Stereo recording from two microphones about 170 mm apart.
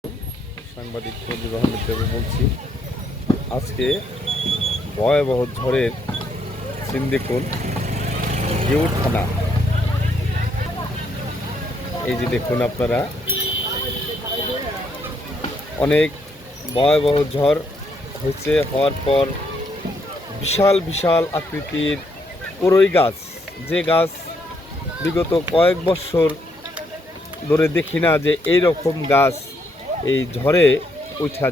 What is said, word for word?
সাংবাদিক ফজলুর আহমেদ দেব বলছি। আজকে ভয়াবহ ঝড়ের সিন দেখুন, ঘেউ থানা। এই যে দেখুন আপনারা, অনেক ভয়াবহ ঝড় হয়েছে। হওয়ার পর বিশাল বিশাল আকৃতির করই গাছ, যে গাছ বিগত কয়েক বছর ধরে দেখি না যে এই রকম গাছ এই ঝড়ে উঠা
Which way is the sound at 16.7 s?
35° left (ahead or behind).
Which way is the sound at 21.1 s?
15° left (ahead or behind).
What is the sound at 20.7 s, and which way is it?
Speech, 40° left (ahead or behind).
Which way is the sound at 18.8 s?
35° left (ahead or behind).